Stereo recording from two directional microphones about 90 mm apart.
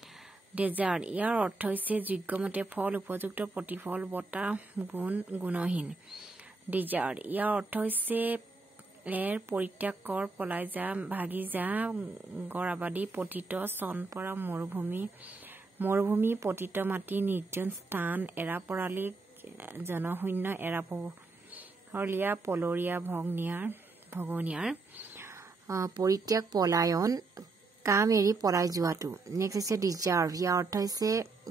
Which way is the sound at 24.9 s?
25° right (ahead or behind).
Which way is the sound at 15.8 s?
25° right (ahead or behind).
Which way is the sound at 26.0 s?
40° right (ahead or behind).